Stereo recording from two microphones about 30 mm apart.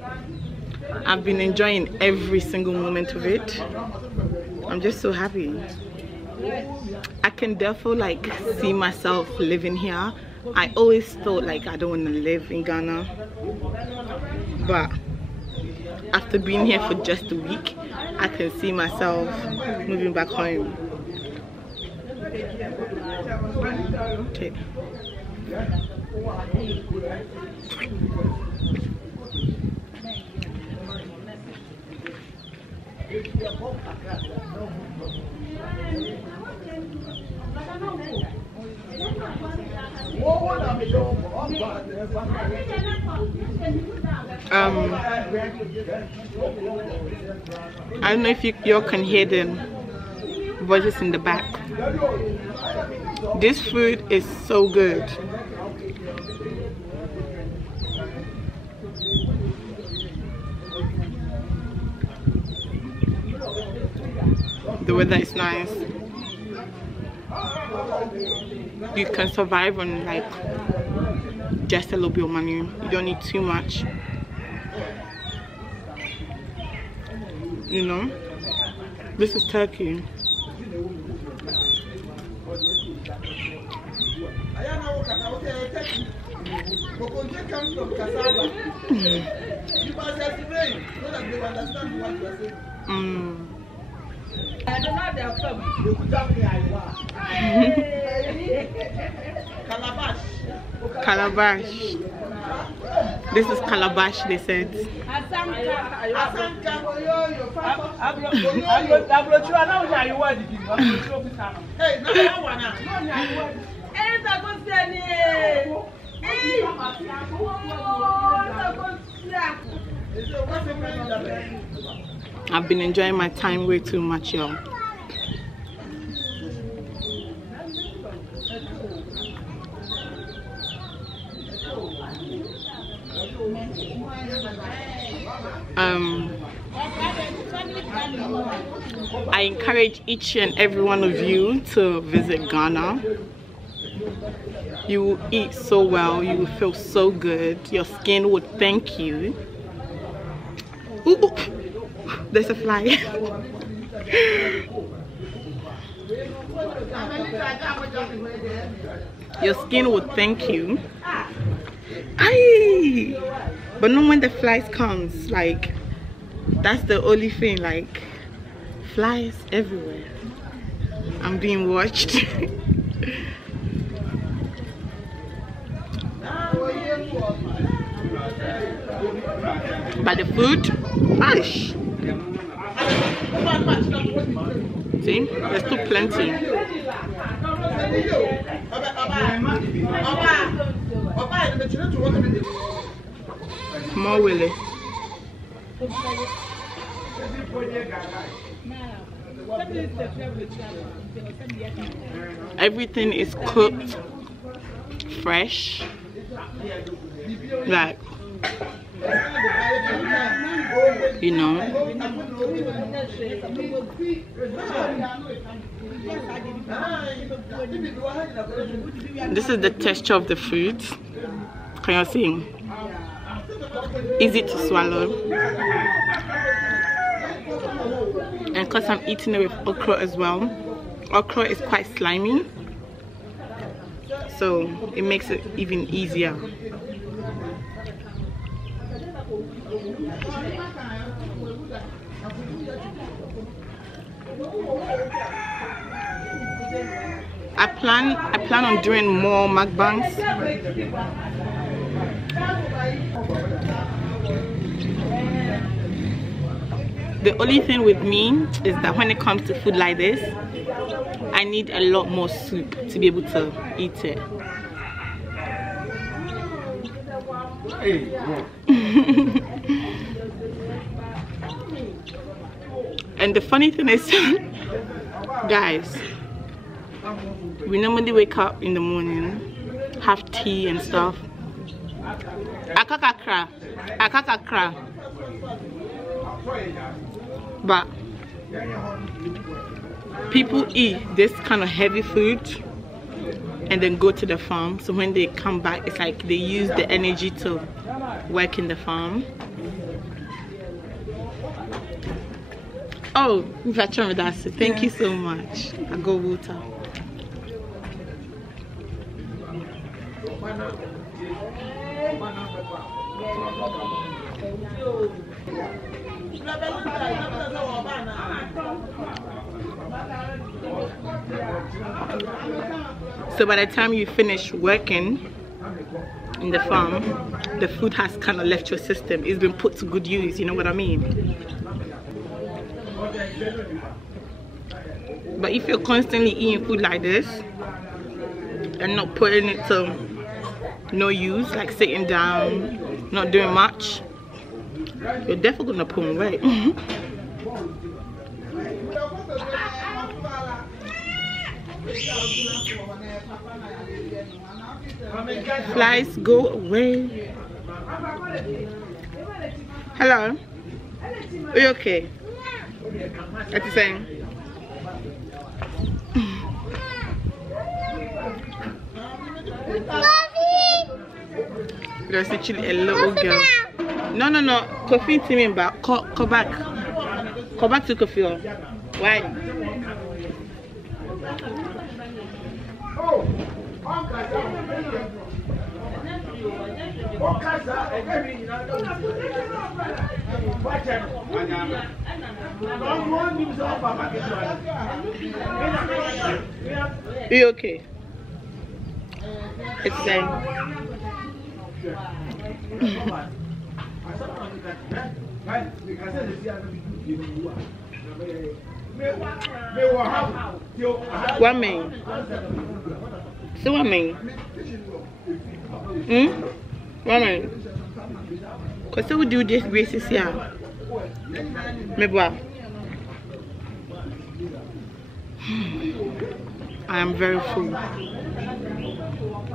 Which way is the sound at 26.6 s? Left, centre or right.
Left.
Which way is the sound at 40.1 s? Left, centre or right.
Left.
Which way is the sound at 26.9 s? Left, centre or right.
Centre.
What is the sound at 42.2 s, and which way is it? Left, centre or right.
Speech, centre.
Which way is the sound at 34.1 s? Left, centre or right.
Left.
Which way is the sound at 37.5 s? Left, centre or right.
Centre.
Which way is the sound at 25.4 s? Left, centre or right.
Centre.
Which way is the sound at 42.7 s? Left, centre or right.
Left.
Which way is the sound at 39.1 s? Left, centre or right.
Centre.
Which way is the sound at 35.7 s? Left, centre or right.
Centre.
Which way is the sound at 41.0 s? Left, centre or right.
Left.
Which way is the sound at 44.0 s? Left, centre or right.
Centre.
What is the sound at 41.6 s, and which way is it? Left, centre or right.
Speech, centre.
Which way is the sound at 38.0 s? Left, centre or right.
Left.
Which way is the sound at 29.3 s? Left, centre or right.
Left.